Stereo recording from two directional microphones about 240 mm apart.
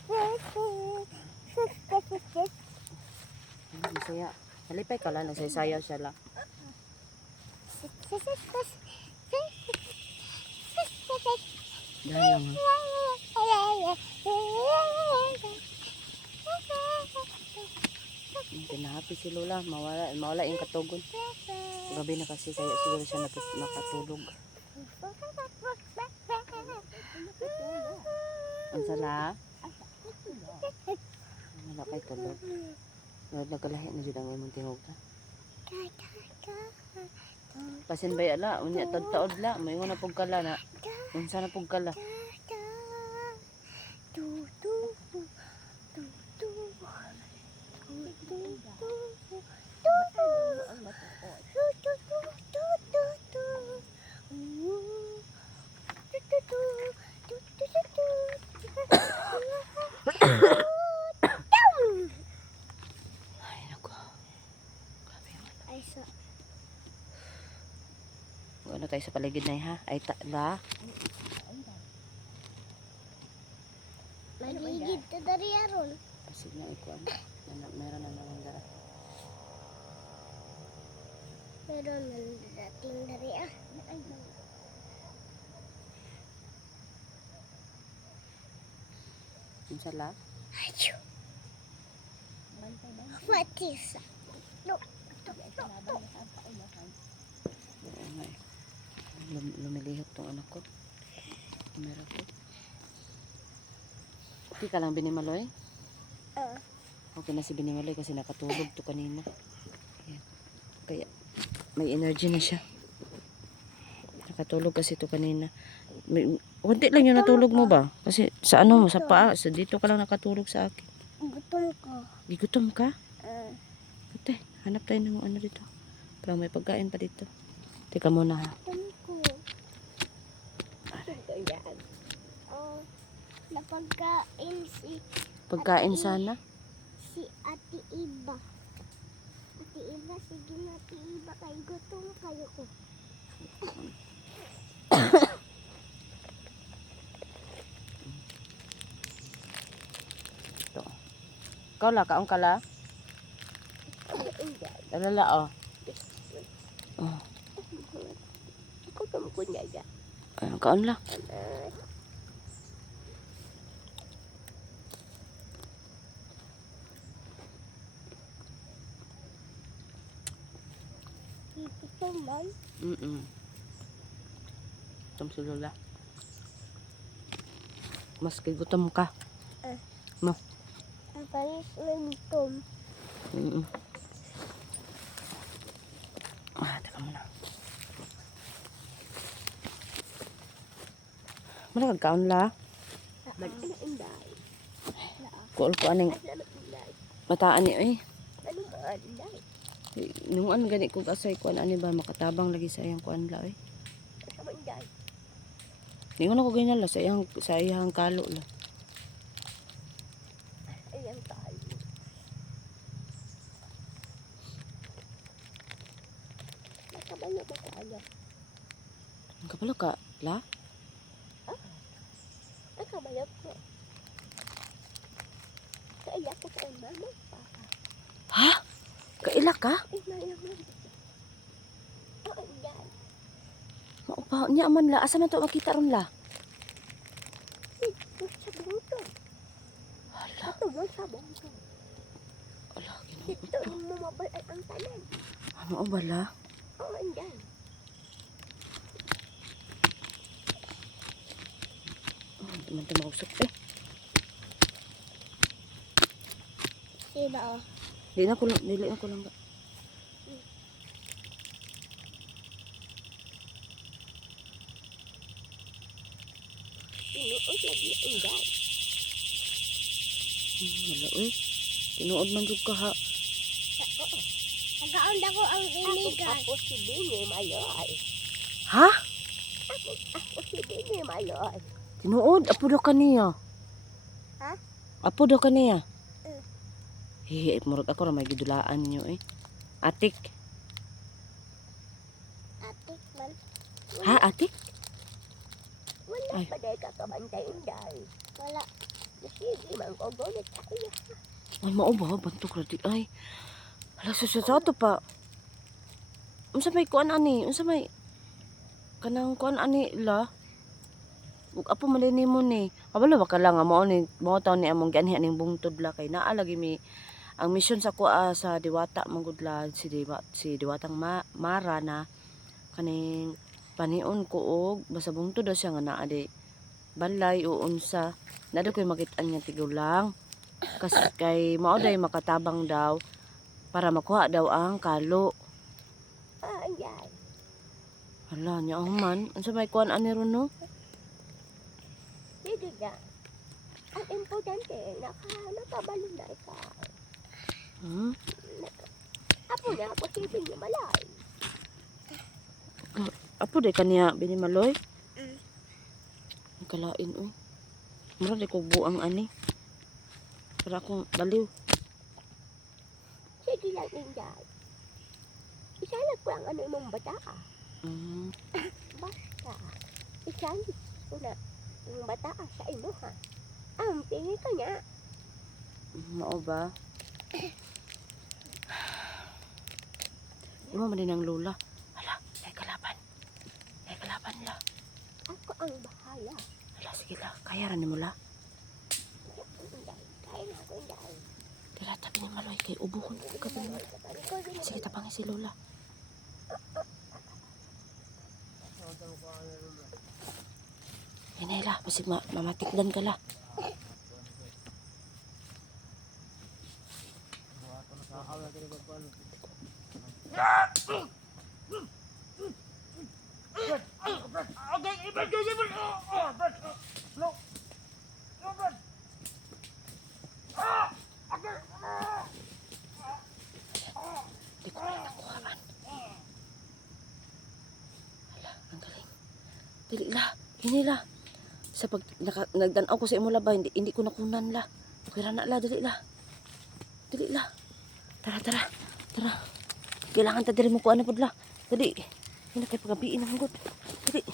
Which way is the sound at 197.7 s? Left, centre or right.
Left.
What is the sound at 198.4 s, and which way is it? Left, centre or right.
Dog, centre.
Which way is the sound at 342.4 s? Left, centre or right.
Right.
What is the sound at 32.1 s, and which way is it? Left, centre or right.
Speech, centre.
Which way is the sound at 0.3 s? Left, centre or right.
Centre.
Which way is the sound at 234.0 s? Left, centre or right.
Centre.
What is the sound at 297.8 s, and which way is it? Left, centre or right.
Speech, centre.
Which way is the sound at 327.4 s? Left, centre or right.
Centre.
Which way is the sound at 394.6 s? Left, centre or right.
Centre.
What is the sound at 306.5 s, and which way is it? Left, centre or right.
Speech, centre.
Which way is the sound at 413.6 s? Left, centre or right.
Centre.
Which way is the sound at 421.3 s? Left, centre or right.
Centre.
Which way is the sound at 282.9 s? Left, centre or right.
Centre.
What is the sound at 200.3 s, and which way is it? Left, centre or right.
Speech, left.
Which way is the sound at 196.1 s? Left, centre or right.
Centre.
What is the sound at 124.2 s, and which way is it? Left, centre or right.
Speech, left.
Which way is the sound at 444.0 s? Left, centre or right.
Centre.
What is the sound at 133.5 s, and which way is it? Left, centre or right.
Speech, right.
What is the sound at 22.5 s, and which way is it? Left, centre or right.
Speech, centre.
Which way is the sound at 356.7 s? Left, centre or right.
Right.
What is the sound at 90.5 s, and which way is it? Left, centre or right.
A child's voice, left.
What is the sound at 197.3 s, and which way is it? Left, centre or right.
Speech, left.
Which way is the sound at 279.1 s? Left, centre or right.
Right.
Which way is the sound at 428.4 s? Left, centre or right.
Centre.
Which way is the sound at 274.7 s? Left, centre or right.
Right.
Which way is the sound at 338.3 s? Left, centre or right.
Centre.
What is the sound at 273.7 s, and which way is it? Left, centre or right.
Fire alarm, right.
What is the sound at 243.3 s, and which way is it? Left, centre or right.
Speech, centre.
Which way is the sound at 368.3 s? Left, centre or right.
Right.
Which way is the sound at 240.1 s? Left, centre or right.
Centre.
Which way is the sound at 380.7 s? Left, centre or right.
Centre.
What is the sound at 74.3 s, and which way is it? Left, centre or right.
A child's voice, left.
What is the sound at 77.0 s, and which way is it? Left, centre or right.
A child's voice, left.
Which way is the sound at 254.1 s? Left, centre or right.
Centre.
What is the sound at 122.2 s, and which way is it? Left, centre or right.
Speech, left.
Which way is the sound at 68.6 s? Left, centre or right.
Centre.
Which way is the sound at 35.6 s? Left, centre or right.
Centre.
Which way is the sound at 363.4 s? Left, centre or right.
Centre.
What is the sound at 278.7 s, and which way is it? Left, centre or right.
Speech, centre.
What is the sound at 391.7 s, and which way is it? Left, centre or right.
Speech, centre.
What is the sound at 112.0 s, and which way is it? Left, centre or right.
Speech, left.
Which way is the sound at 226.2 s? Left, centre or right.
Centre.